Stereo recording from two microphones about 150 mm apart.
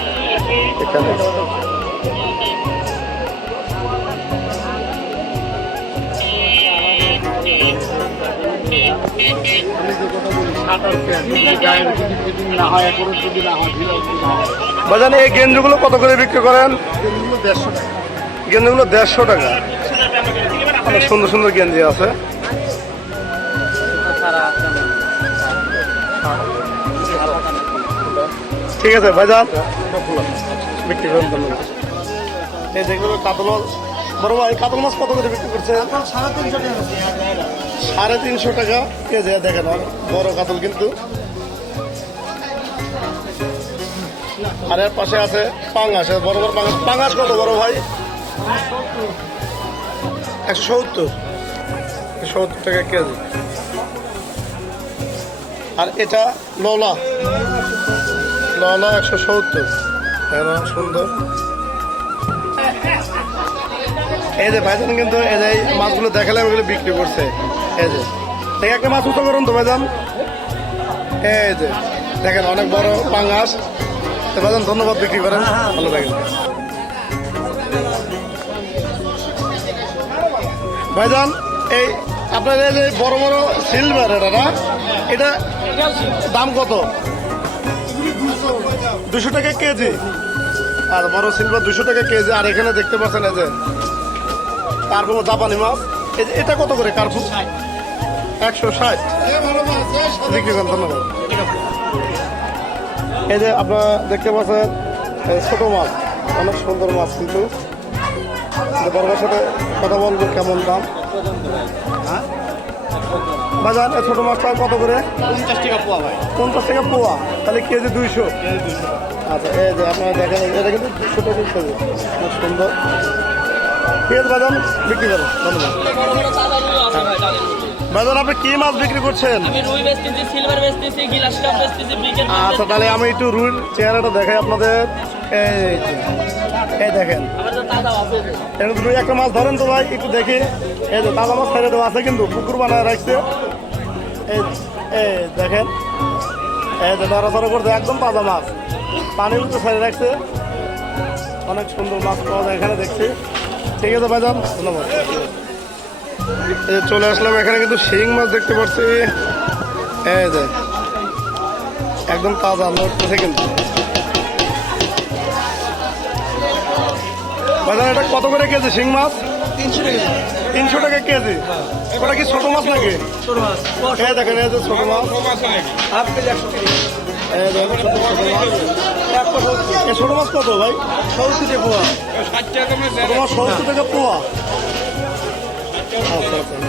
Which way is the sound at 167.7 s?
10° left (ahead or behind).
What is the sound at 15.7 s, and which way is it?
Speech, 10° right (ahead or behind).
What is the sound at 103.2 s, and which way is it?
Speech, 10° left (ahead or behind).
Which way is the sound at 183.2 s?
Centre (ahead or behind).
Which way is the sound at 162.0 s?
Centre (ahead or behind).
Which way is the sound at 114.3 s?
15° left (ahead or behind).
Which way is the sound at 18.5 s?
20° left (ahead or behind).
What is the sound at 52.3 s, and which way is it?
Speech, 10° left (ahead or behind).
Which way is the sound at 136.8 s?
15° left (ahead or behind).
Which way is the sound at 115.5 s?
30° left (ahead or behind).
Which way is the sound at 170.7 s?
10° left (ahead or behind).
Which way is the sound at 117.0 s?
10° left (ahead or behind).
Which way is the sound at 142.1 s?
Centre (ahead or behind).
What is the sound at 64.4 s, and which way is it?
Speech, centre (ahead or behind).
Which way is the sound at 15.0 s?
10° left (ahead or behind).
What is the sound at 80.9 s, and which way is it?
Speech, 5° left (ahead or behind).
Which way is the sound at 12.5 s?
20° right (ahead or behind).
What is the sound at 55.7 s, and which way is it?
Speech, 5° left (ahead or behind).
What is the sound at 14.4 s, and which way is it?
Speech, centre (ahead or behind).